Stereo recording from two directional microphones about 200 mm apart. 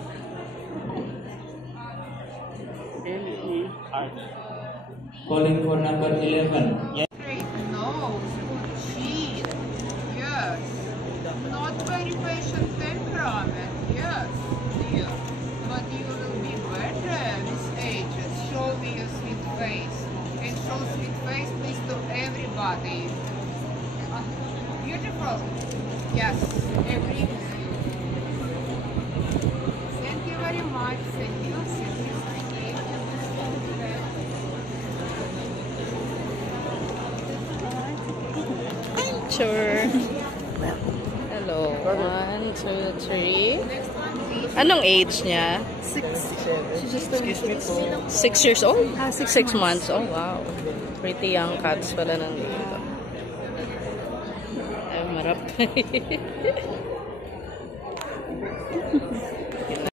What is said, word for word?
Calling for number eleven. Yes. No, cheat. Yes. Not very patient temperament. Yes, dear. But you will be better with ages. Show me your sweet face. And show sweet face, please, to everybody. Uh, beautiful. Yes, agree with you. Thank you very much. Thank you. Thank you. Sure. Hello. One, two, three. Anong age niya? Six. Excuse me po. Six years old? Ah, six, six months. months. Oh, wow. Pretty young cats pala nandito. Ay, marap.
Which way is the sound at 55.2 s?
30° left (ahead or behind).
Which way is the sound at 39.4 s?
10° left (ahead or behind).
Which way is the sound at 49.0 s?
10° left (ahead or behind).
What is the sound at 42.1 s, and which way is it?
Music, 20° left (ahead or behind).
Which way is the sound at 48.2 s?
30° left (ahead or behind).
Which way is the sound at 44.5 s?
Centre (ahead or behind).